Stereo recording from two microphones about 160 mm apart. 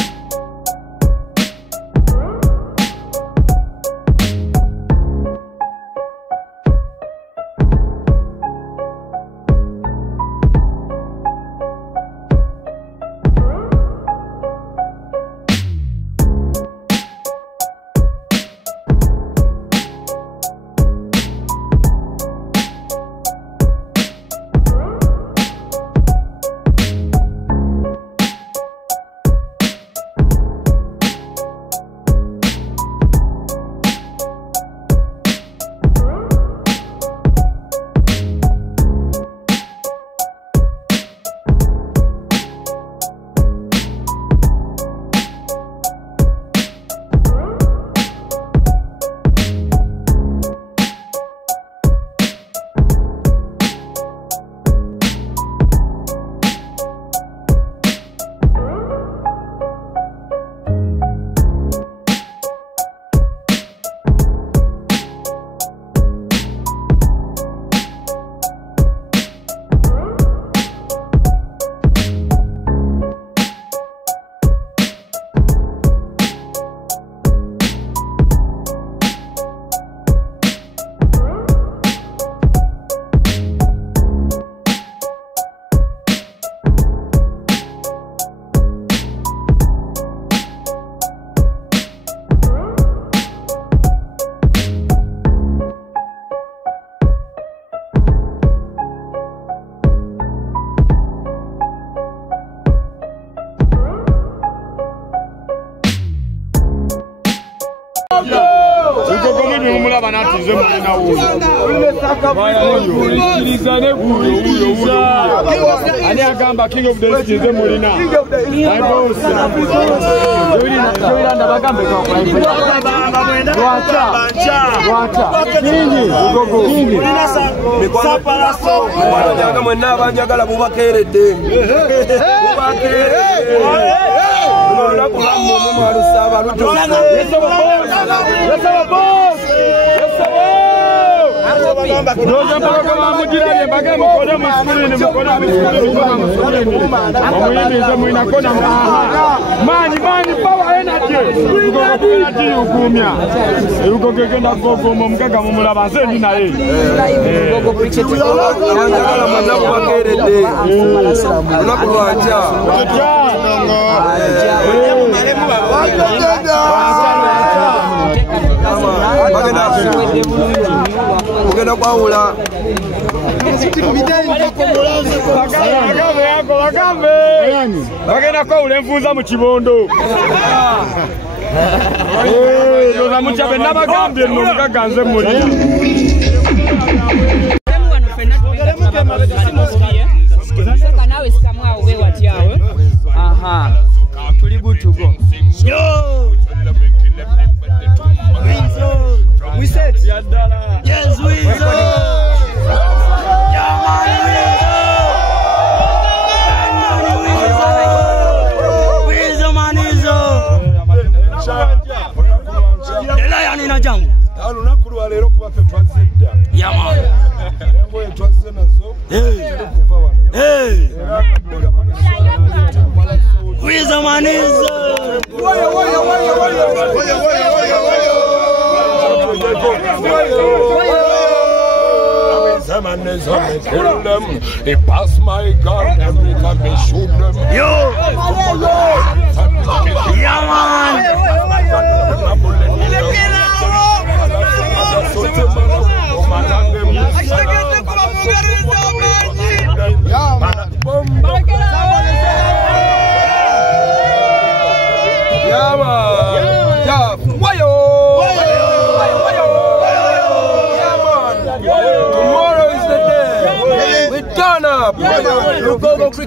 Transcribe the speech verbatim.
Ani agamba king of the city ze mulina. My boss. Joina ndabagambe kwa kwa. Wacha. Wacha. Nini? Gogo. Nini? Sapala so. Banja mwenna banja kala bubakerede. Bubakerede. Lola kwa mumu marusaba luto. Yes our boss. Yes our boss. Yes our Doja mpaka kama mjirani mpaka mkoda msikini mkoda msikini mkoda mwisho mwina kona mani mani power energy uko energy ukumya uko kegenda gogo mumkaga mumulaba sendi na ye gogo preach ngala mazabu bakerede unakuwacha Ugenda kwaula bagambe yako bagambe bagenda kwaula mfunza mu kibondo eh doza muchabe nabagambe no mukaganze muri nawe sikamwa uwe watiawe aha tuli gutugo yo we said yes we so yeah man we so manizo ela yani na jangu alunakuru alero kuba fe twazidda yeah man ngo etwaze nazo eh we so manizo woyo woyo woyo woyo woyo they pass my God, every time they shoot them. Yo! Yeah, man! Yeah, man! Yeah! Tomorrow is the day. We turn up.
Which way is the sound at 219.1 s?
30° left (ahead or behind).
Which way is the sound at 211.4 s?
5° left (ahead or behind).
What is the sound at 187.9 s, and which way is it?
Music, 45° left (ahead or behind).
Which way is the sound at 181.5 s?
45° left (ahead or behind).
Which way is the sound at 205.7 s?
60° left (ahead or behind).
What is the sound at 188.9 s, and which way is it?
Speech, 45° left (ahead or behind).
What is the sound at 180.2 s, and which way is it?
Speech, 70° left (ahead or behind).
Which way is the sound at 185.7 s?
60° left (ahead or behind).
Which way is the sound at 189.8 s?
45° left (ahead or behind).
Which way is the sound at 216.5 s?
30° left (ahead or behind).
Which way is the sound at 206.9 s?
40° left (ahead or behind).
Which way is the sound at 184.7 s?
45° left (ahead or behind).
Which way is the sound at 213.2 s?
35° left (ahead or behind).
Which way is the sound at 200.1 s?
50° right (ahead or behind).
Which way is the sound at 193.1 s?
30° left (ahead or behind).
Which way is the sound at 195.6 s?
45° left (ahead or behind).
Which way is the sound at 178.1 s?
55° left (ahead or behind).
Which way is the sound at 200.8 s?
35° left (ahead or behind).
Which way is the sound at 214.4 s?
5° left (ahead or behind).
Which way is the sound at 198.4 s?
30° left (ahead or behind).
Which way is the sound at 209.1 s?
40° left (ahead or behind).